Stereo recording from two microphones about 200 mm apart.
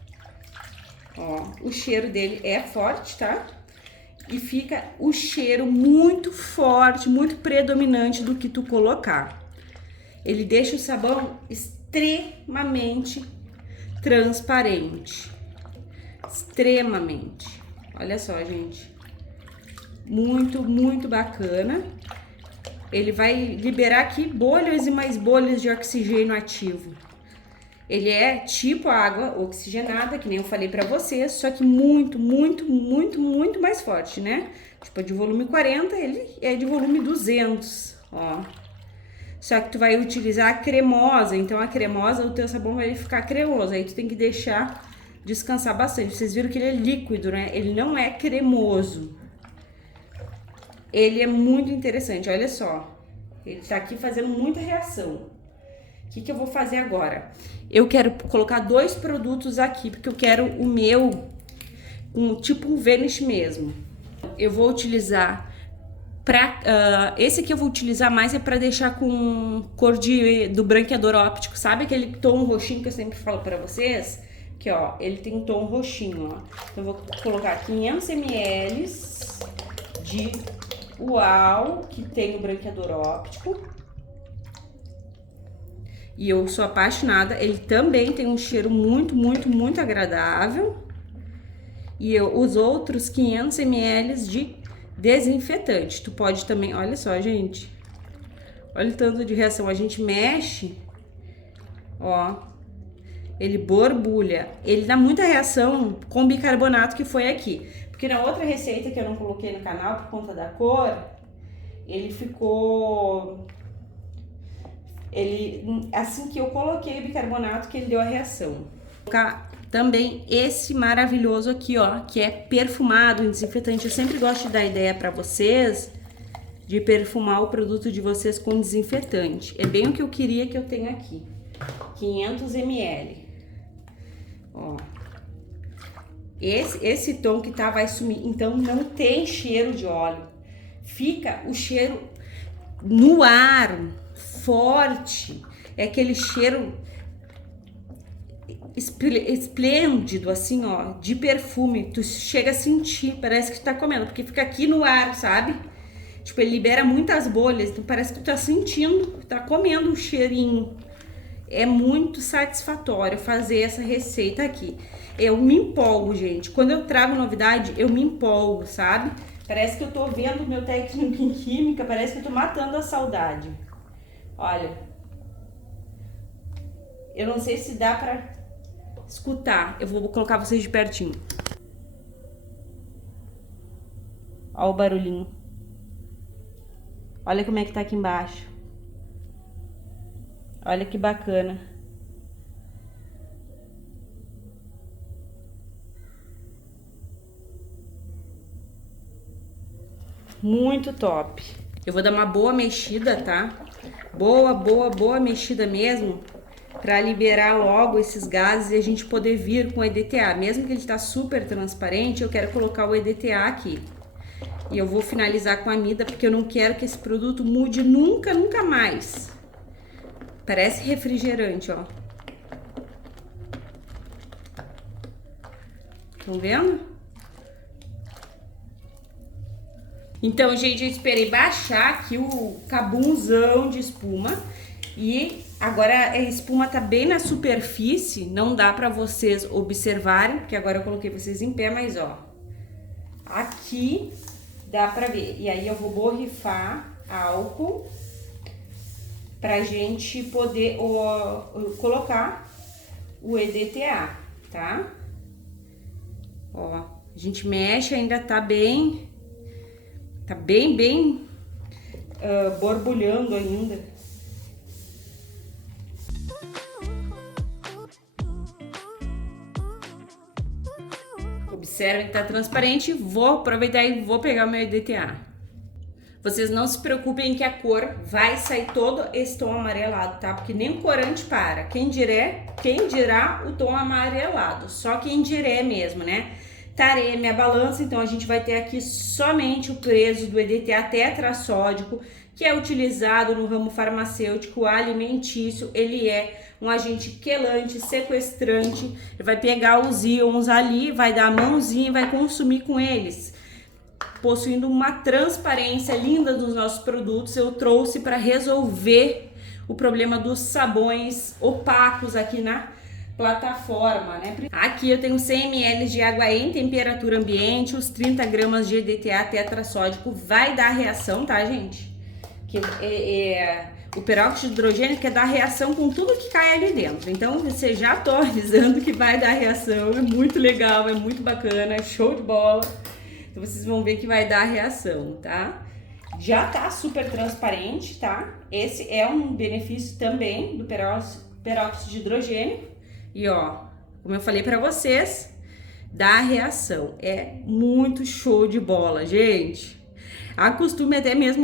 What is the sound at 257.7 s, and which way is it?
A woman's voice, 55° left (ahead or behind).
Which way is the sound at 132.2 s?
35° left (ahead or behind).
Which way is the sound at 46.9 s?
55° left (ahead or behind).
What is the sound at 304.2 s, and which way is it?
A woman's voice, 55° left (ahead or behind).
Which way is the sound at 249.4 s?
40° left (ahead or behind).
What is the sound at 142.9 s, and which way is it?
A woman's voice, 55° left (ahead or behind).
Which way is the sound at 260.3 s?
55° left (ahead or behind).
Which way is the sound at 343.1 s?
60° left (ahead or behind).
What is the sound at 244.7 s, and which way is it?
A woman's voice, 40° left (ahead or behind).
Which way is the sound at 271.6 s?
45° left (ahead or behind).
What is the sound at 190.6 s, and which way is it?
Speech, 5° right (ahead or behind).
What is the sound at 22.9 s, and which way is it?
A woman's voice, 55° left (ahead or behind).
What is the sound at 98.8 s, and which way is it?
Speech, 60° left (ahead or behind).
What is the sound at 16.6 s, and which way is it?
A woman's voice, 55° left (ahead or behind).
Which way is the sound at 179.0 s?
40° left (ahead or behind).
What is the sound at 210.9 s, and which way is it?
A woman's voice, 55° left (ahead or behind).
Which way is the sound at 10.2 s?
55° left (ahead or behind).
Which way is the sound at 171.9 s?
30° left (ahead or behind).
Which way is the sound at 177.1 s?
35° left (ahead or behind).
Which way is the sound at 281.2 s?
55° left (ahead or behind).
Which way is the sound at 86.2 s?
55° left (ahead or behind).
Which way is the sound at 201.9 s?
60° left (ahead or behind).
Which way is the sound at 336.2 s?
40° left (ahead or behind).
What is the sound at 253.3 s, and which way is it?
A woman's voice, 40° left (ahead or behind).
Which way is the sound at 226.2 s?
10° right (ahead or behind).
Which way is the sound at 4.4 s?
45° left (ahead or behind).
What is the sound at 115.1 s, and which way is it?
A woman's voice, 35° left (ahead or behind).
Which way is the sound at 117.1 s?
40° left (ahead or behind).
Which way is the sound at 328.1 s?
55° left (ahead or behind).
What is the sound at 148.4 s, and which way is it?
A woman's voice, 55° left (ahead or behind).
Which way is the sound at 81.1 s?
40° left (ahead or behind).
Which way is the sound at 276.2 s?
55° left (ahead or behind).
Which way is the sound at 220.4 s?
55° left (ahead or behind).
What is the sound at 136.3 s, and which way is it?
A woman's voice, 50° left (ahead or behind).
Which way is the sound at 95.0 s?
60° left (ahead or behind).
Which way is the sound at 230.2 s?
60° left (ahead or behind).